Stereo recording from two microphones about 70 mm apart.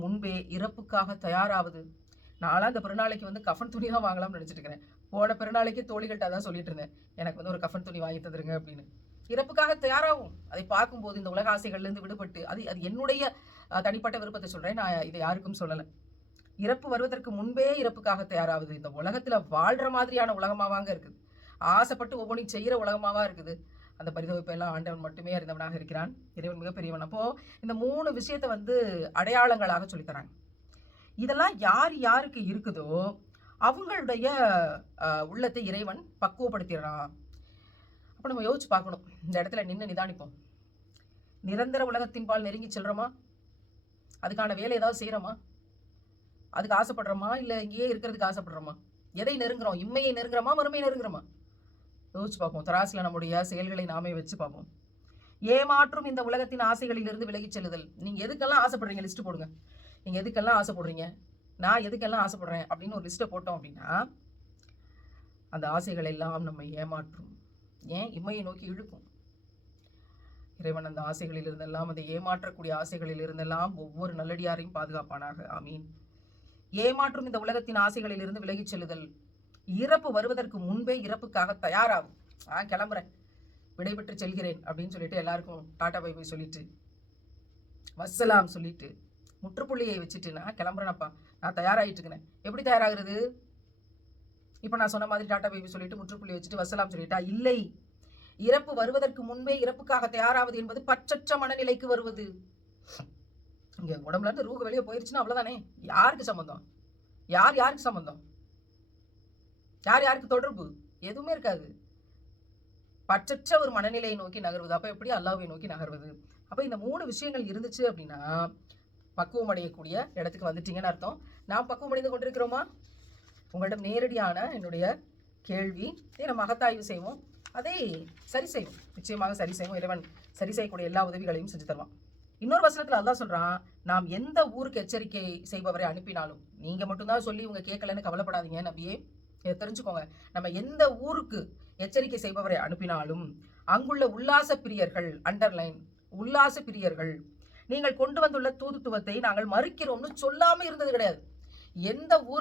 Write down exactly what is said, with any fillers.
முன்பே இறப்புக்காக தயாராவது. நான்லாம் அந்த பிறநாளைக்கு வந்து கஃபன் துணி தான் வாங்கலாம்னு நினச்சிட்டு இருக்கிறேன். போன பிறநாளைக்கு தோழிகள்கிட்ட தான் சொல்லிட்டு இருந்தேன், எனக்கு வந்து ஒரு கஃபன் துணி வாங்கி தந்துருங்க அப்படின்னு. இறப்புக்காக தயாராகும். அதை பார்க்கும்போது இந்த உலக ஆசைகள்லேருந்து விடுபட்டு, அது அது என்னுடைய தனிப்பட்ட விருப்பத்தை சொல்கிறேன், நான் இதை யாருக்கும் சொல்லலை. இறப்பு வருவதற்கு முன்பே இறப்புக்காக தயாராகுது. இந்த உலகத்தில் வாழ்கிற மாதிரியான உலகமாவாங்க இருக்குது, ஆசைப்பட்டு ஒவ்வொன்றையும் செய்கிற உலகமாவா இருக்குது. அந்த பரிதவிப்பெல்லாம் ஆண்டவன் மட்டுமே அறிந்தவனாக இருக்கிறான். இறைவன் மிகப்பெரியவன். அப்போது இந்த மூணு விஷயத்தை வந்து அடையாளங்களாக சொல்லித்தராங்க. இதெல்லாம் யார் யாருக்கு இருக்குதோ அவங்களுடைய உள்ளத்தை இறைவன் பக்குவப்படுத்திடுறான். அப்போ நம்ம யோசிச்சு பார்க்கணும், இந்த இடத்துல நின்று நிதானிப்போம். நிரந்தர உலகத்தின் பால் நெருங்கி செல்றோமா? அதுக்கான வேலை ஏதாவது செய்கிறோமா? அதுக்கு ஆசைப்படுறோமா? இல்லை இங்கேயே இருக்கிறதுக்கு ஆசைப்படுறோமா? எதை நெருங்குறோம்? இம்மையை நெருங்குறோமா, மறுமையை நெருங்குறோமா? யோசிச்சு பார்ப்போம். தராசில் நம்முடைய செயல்களை நாமே வச்சு பார்ப்போம். ஏமாற்றும் இந்த உலகத்தின் ஆசைகளிலிருந்து விலகி செல்லுதல். நீங்கள் எதுக்கெல்லாம் ஆசைப்படுறீங்க லிஸ்ட்டு போடுங்க. நீங்கள் எதுக்கெல்லாம் ஆசைப்படுறீங்க, நான் எதுக்கெல்லாம் ஆசைப்படுறேன் அப்படின்னு ஒரு லிஸ்ட்டை போட்டோம் அப்படின்னா அந்த ஆசைகள் எல்லாம் நம்ம ஏமாற்றும். ஏன்? இம்மையை நோக்கி இழுக்கும். இறைவன் அந்த ஆசைகளில் இருந்தெல்லாம், அதை ஏமாற்றக்கூடிய ஆசைகளில் இருந்தெல்லாம் ஒவ்வொரு நல்லடியாரையும் பாதுகாப்பானாக. ஆமீன். ஏமாற்றும் இந்த உலகத்தின் ஆசைகளில் இருந்து விலகி செல்லுதல். இறப்பு வருவதற்கு முன்பே இறப்புக்காக தயாராகும். நான் கிளம்புறேன், விடைபெற்று செல்கிறேன் அப்படின்னு சொல்லிட்டு எல்லாருக்கும் டாட்டா பை போய் சொல்லிட்டு வசலாம் சொல்லிட்டு முற்றுப்புள்ளியை வச்சுட்டு நான் கிளம்புறேனப்பா, நான் தயாராகிட்டு இருக்கிறேன். எப்படி தயாராகிறது? இப்போ நான் சொன்ன மாதிரி டாட்டா பை சொல்லிட்டு முற்றுப்புள்ளி வச்சுட்டு வசலாம் சொல்லிட்டா? இல்லை. இறப்பு வருவதற்கு முன்பே இறப்புக்காக தயாராவது என்பது பற்றற்ற மனநிலைக்கு வருவது. இங்கே உடம்புல இருந்து ரூகு வெளியே போயிருச்சுன்னா அவ்வளோதானே. யாருக்கு சம்பந்தம்? யார் யாருக்கு சம்பந்தம்? யார் யாருக்கு தொடர்பு? எதுவுமே இருக்காது. பற்றற்ற ஒரு மனநிலையை நோக்கி நகர்வது. அப்போ எப்படி அல்லாஹ்வை நோக்கி நகர்வது? அப்போ இந்த மூணு விஷயங்கள் இருந்துச்சு அப்படின்னா பக்குவம் அடையக்கூடிய இடத்துக்கு வந்துட்டீங்கன்னு அர்த்தம். நான் பக்குவம் அடைந்து கொண்டிருக்கிறோமா? உங்களிடம் நேரடியான என்னுடைய கேள்வி, இதை நம்ம அகத்தாய்வு செய்வோம், அதை சரி செய்வோம். நிச்சயமாக சரி செய்வோம். இறைவன் சரி செய்யக்கூடிய எல்லா உதவிகளையும் செஞ்சு தருவான். இன்னொரு வசனத்தில் அல்லாஹ் சொல்றான், நாம் எந்த ஊருக்கு எச்சரிக்கை செய்பவரை அனுப்பினாலும் நீங்க மட்டும்தான் சொல்லி இவங்க கேட்கலன்னு கவலைப்படாதீங்க நபியே. இதை தெரிஞ்சுக்கோங்க. நம்ம எந்த ஊருக்கு எச்சரிக்கை செய்பவரை அனுப்பினாலும் அங்குள்ள உல்லாச பிரியர்கள், அண்டர்லைன், உல்லாச பிரியர்கள், நீங்கள் கொண்டு வந்துள்ள தூதுத்துவத்தை நாங்கள் மறுக்கிறோம்னு சொல்லாம இருந்தது கிடையாது. எந்த ஊர்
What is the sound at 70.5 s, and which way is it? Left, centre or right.
A man's voice, left.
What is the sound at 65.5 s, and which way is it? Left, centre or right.
A man's voice, left.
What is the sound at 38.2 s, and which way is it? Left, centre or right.
Speech, left.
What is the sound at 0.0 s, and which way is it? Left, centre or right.
Speech, left.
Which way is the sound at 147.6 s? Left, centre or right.
Left.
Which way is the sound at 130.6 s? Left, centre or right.
Left.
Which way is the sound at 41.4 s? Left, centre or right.
Left.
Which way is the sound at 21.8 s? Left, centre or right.
Left.